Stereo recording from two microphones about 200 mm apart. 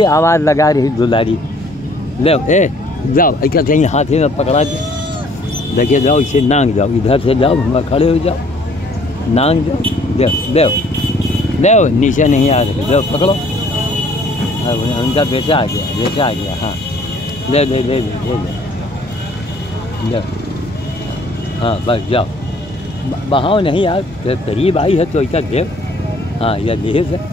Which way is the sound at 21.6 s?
25° left (ahead or behind).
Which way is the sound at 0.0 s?
15° left (ahead or behind).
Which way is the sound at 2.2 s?
35° left (ahead or behind).